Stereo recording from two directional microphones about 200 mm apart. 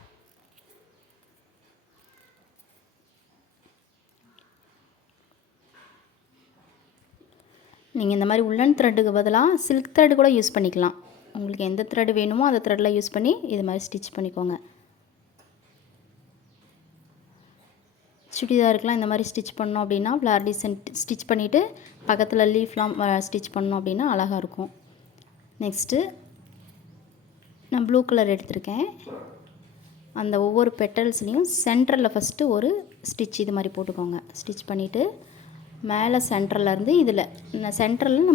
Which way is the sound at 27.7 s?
35° left (ahead or behind).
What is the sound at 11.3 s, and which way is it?
A woman's voice, 30° left (ahead or behind).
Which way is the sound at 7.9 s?
35° left (ahead or behind).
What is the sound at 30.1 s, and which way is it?
A woman's voice, 35° left (ahead or behind).